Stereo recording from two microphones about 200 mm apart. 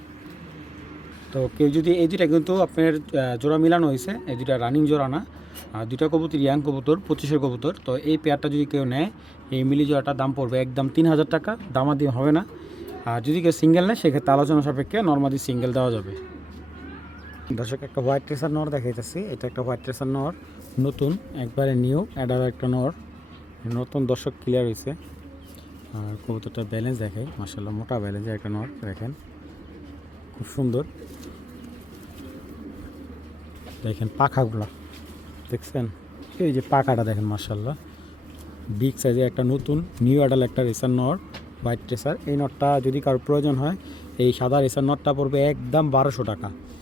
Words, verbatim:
তো কেউ যদি এই দুইটা কিন্তু আপনার জোড়া মিলানো হয়েছে, এই দুইটা রানিং জোড়া না, আর দুইটা কবুতর ইয়াং কবুতর, পঁচিশের কবুতর। তো এই পেয়ারটা যদি কেউ নেয়, এই মিলি জোড়াটার দাম পড়বে একদম তিন হাজার টাকা, দামাদি হবে না। আর যদি কেউ সিঙ্গেল নেয় সেক্ষেত্রে আলোচনা সাপেক্ষে নর্মালি সিঙ্গেল দেওয়া যাবে। দর্শক একটা হোয়াইট ট্রেসার নর দেখাইতেছি, এটা একটা হোয়াইট ট্রেসার নর, নতুন একবারে নিউ অ্যাডার একটা নর, নতুন দর্শক ক্লিয়ার হয়েছে। আর কবুতরটা ব্যালেন্স দেখাই, মাশাআল্লাহ মোটা ব্যালেন্সের একটা নর, দেখেন খুব সুন্দর। দেখেন পাখাগুলো দেখছেন, এই যে পাখাটা দেখেন মাশাআল্লাহ বিগ সাইজের একটা নতুন নিউ অ্যাডাল একটা রেসার নর, হোয়াইট ট্রেসার। এই নটটা যদি কারোর প্রয়োজন হয়, এই সাদা রেসার নটটা পড়বে একদম বারোশো টাকা,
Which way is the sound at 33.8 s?
25° left (ahead or behind).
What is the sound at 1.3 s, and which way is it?
Speech, 5° right (ahead or behind).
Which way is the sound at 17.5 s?
10° left (ahead or behind).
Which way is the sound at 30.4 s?
15° left (ahead or behind).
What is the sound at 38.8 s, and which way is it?
Speech, 25° left (ahead or behind).